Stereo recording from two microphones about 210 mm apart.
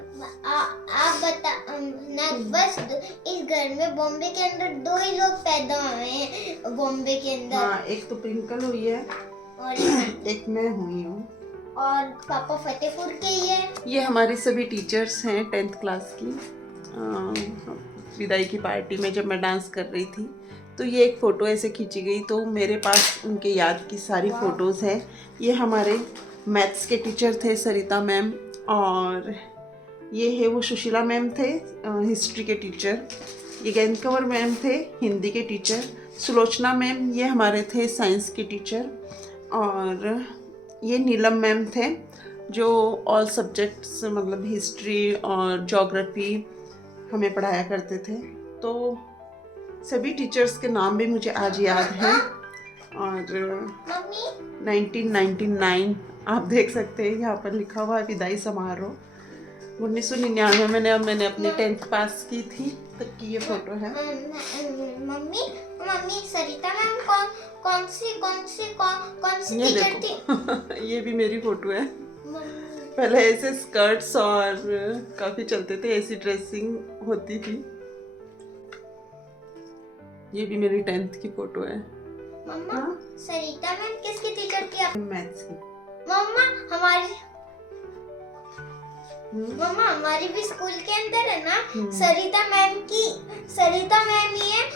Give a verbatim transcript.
आप बता ना, बस इस घर में बॉम्बे के अंदर दो ही लोग पैदा हुए हैं बॉम्बे के अंदर। हाँ, एक तो प्रिंकल हुई है और एक मैं हुई हूँ और पापा फतेहपुर के ही है। ये हमारी सभी टीचर्स हैं टेंथ क्लास की। विदाई की पार्टी में जब मैं डांस कर रही थी तो ये एक फ़ोटो ऐसे खींची गई, तो मेरे पास उनके याद की सारी फ़ोटोज़ हैं। ये हमारे मैथ्स के टीचर थे सरिता मैम, और ये है वो सुशीला मैम थे हिस्ट्री के टीचर। ये गेंद कंवर मैम थे हिंदी के टीचर। सुलोचना मैम ये हमारे थे साइंस के टीचर, और ये नीलम मैम थे जो ऑल सब्जेक्ट्स मतलब हिस्ट्री और ज्योग्राफी हमें पढ़ाया करते थे। तो सभी टीचर्स के नाम भी मुझे आज याद हैं। और नाइनटीन नाइंटी नाइन आप देख सकते हैं यहाँ पर लिखा हुआ है विदाई समारोह। उन्नीस सौ निन्यानवे में मैंने मैंने अपनी टेंथ पास की थी तब की ये फोटो है। मम्मी मम्मी सरिता मैम कौन कौन सी कौन सी कौन कौन सी टीचर थी? ये भी मेरी फोटो है। पहले ऐसे स्कर्ट्स और काफ़ी चलते थे, ऐसी ड्रेसिंग होती थी। ये भी मेरी टेंथ की फोटो है। मम्मा हाँ? सरिता मैम किसकी टीचर थी आप? मैथ्स की। मम्मा हमारी मम्मा हमारी भी स्कूल के अंदर है ना, सरिता मैम की सरिता मैम ही है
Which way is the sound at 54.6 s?
5° right (ahead or behind).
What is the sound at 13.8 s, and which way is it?
Speech, centre (ahead or behind).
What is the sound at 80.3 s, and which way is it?
Speech, 5° right (ahead or behind).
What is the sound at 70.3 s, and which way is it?
A woman's voice, 5° right (ahead or behind).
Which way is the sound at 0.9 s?
20° left (ahead or behind).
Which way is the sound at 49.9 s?
Centre (ahead or behind).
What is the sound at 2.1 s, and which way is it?
A child's voice, 20° left (ahead or behind).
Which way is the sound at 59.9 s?
5° left (ahead or behind).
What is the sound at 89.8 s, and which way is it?
A child's voice, 15° left (ahead or behind).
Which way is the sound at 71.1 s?
10° right (ahead or behind).